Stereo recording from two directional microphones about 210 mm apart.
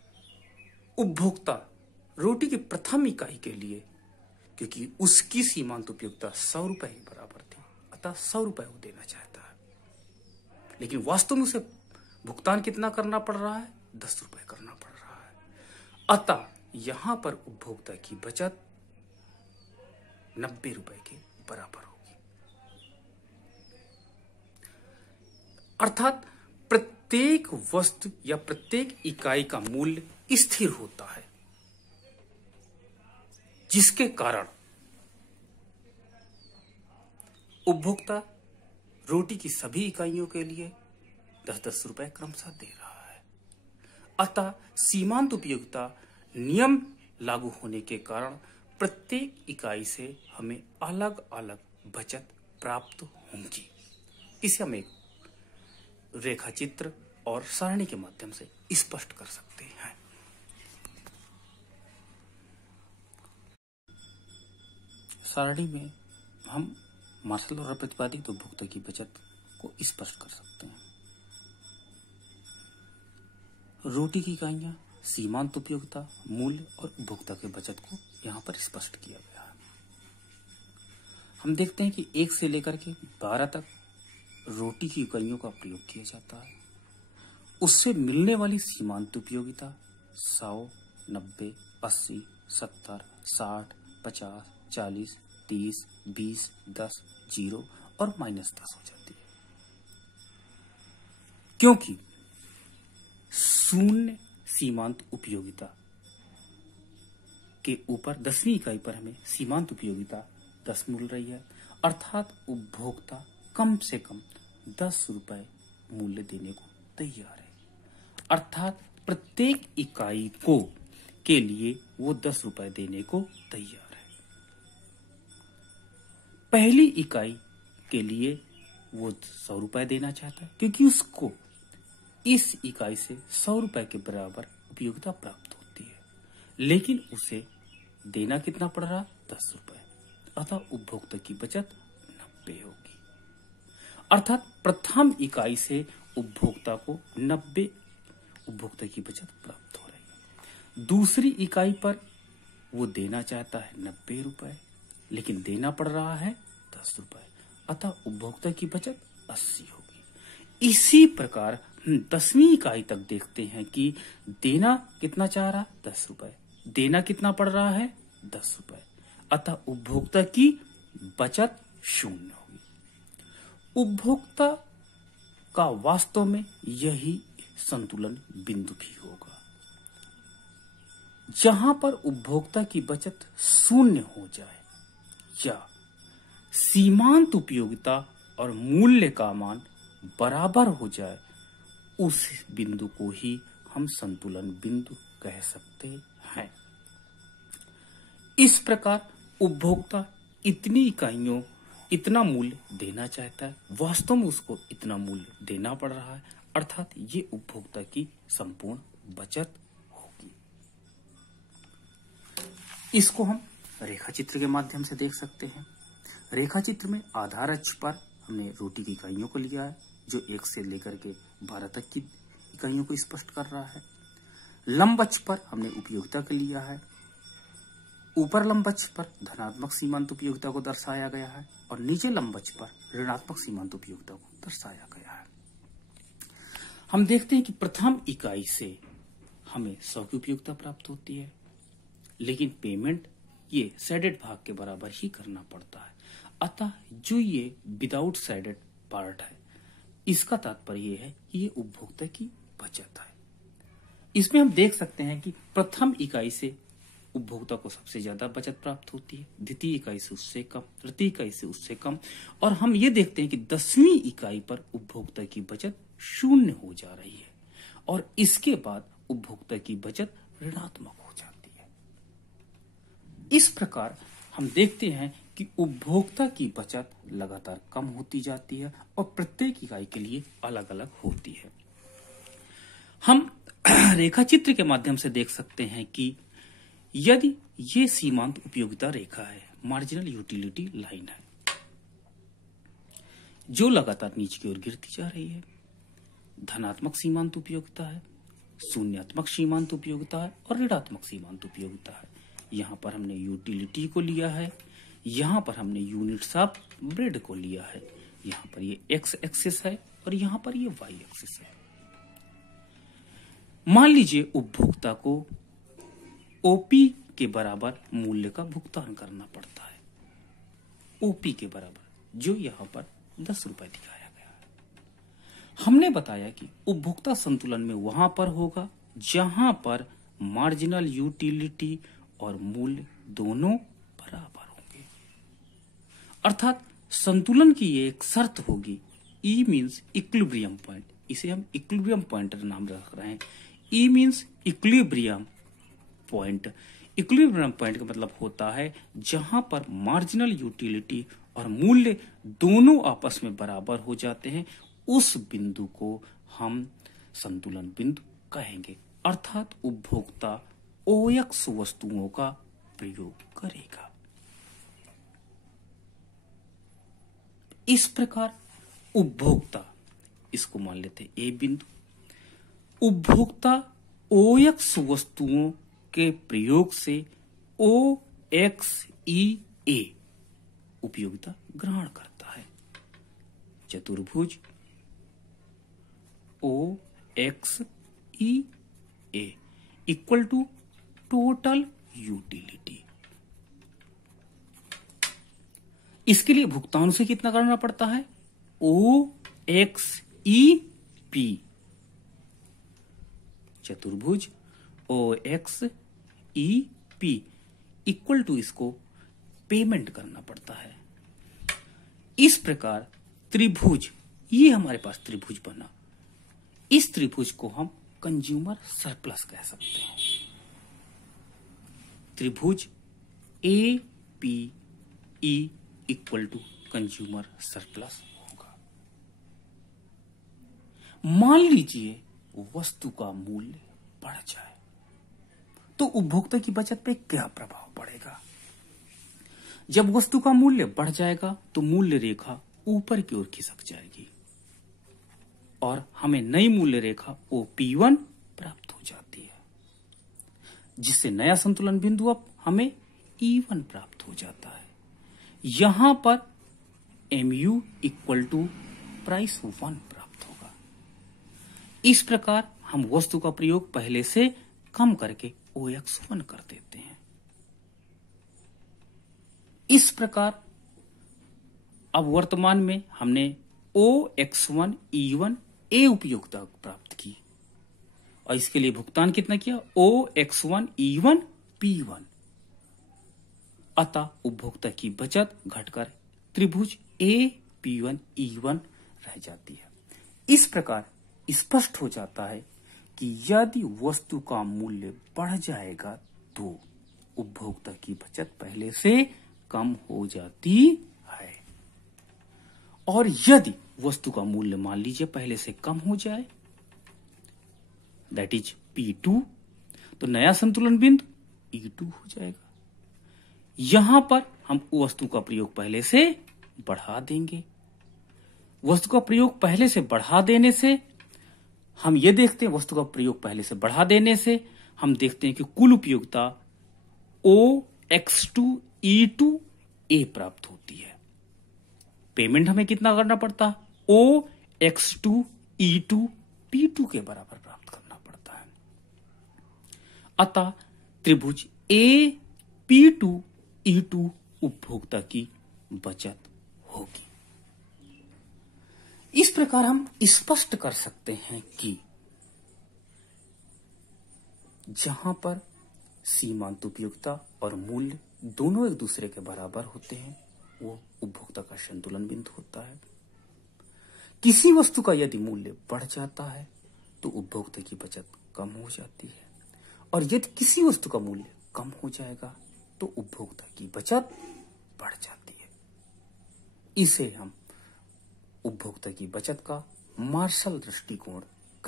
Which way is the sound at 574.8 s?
20° left (ahead or behind).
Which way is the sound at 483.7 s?
25° left (ahead or behind).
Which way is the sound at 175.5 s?
25° left (ahead or behind).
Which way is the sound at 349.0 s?
35° left (ahead or behind).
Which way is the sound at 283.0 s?
35° left (ahead or behind).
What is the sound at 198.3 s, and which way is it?
A woman's voice, 25° left (ahead or behind).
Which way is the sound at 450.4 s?
20° left (ahead or behind).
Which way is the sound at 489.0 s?
15° left (ahead or behind).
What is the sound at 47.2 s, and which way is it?
Speech, centre (ahead or behind).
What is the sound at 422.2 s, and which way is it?
Speech, 40° left (ahead or behind).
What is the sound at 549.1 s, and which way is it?
Speech, 20° left (ahead or behind).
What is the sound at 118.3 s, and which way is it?
Speech, 20° left (ahead or behind).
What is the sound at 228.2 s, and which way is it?
Speech, 15° left (ahead or behind).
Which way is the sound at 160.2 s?
35° left (ahead or behind).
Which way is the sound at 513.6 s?
30° left (ahead or behind).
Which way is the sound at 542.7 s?
30° left (ahead or behind).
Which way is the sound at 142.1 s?
25° left (ahead or behind).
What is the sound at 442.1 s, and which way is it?
Speech, 30° left (ahead or behind).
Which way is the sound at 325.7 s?
25° left (ahead or behind).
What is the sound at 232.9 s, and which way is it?
Speech, 15° left (ahead or behind).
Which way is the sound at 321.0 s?
35° left (ahead or behind).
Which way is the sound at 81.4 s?
25° left (ahead or behind).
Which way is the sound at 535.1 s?
30° left (ahead or behind).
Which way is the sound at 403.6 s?
35° left (ahead or behind).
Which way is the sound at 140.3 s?
25° left (ahead or behind).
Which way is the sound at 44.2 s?
Centre (ahead or behind).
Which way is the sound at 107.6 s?
35° left (ahead or behind).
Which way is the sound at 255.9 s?
30° left (ahead or behind).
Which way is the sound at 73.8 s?
25° left (ahead or behind).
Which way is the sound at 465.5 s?
30° left (ahead or behind).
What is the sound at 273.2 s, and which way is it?
A woman's voice, 15° left (ahead or behind).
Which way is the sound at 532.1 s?
30° left (ahead or behind).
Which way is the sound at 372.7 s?
35° left (ahead or behind).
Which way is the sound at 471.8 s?
30° left (ahead or behind).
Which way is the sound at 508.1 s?
30° left (ahead or behind).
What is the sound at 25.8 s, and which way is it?
A woman's voice, centre (ahead or behind).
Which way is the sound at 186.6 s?
35° left (ahead or behind).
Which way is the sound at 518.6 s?
30° left (ahead or behind).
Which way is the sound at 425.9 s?
40° left (ahead or behind).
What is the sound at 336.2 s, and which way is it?
Speech, 35° left (ahead or behind).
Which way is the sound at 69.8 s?
25° left (ahead or behind).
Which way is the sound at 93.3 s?
20° left (ahead or behind).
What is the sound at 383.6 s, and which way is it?
Speech, 35° left (ahead or behind).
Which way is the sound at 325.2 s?
30° left (ahead or behind).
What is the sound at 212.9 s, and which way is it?
Speech, 20° left (ahead or behind).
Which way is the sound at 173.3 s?
25° left (ahead or behind).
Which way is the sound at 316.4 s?
35° left (ahead or behind).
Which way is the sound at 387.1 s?
35° left (ahead or behind).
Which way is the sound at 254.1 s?
20° left (ahead or behind).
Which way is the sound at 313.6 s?
35° left (ahead or behind).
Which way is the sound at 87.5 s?
25° left (ahead or behind).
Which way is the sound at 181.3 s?
25° left (ahead or behind).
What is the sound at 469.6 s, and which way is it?
A woman's voice, 20° left (ahead or behind).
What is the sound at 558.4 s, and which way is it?
Speech, 20° left (ahead or behind).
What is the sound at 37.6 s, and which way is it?
A woman's voice, centre (ahead or behind).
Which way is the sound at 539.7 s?
25° left (ahead or behind).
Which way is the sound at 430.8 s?
25° left (ahead or behind).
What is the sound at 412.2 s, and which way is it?
A woman's voice, 35° left (ahead or behind).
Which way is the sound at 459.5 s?
20° left (ahead or behind).